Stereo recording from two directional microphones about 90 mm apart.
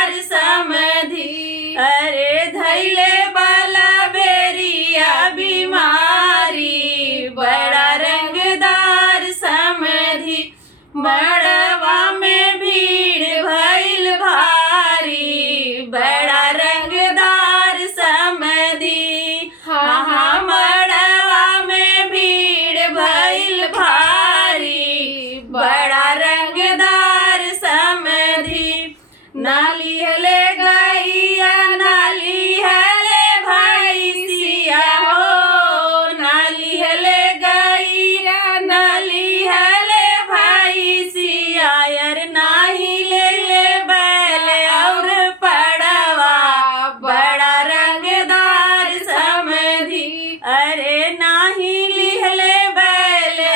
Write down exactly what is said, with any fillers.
समधी अरे धैले बाला बेरिया बीमारी बड़ा रंगदार समधी बड़वा में भीड़ भइल भारी बड़ा रंगदार समधी हाँ मड़वा में भीड़ भइल भारी बड़ा रंगदार समधी नाली हले गैया नाली हले भैंसिया हो नाली हले गैया नाली हले भैंसिया यार नाही ले ले बैल और पड़वा बड़ा रंगदार समधी अरे नाही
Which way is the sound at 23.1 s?
20° right (ahead or behind).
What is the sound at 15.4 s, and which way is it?
Female singing, 20° right (ahead or behind).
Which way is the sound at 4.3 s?
20° right (ahead or behind).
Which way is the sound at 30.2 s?
20° right (ahead or behind).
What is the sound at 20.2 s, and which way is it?
Singing, 20° right (ahead or behind).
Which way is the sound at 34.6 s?
20° right (ahead or behind).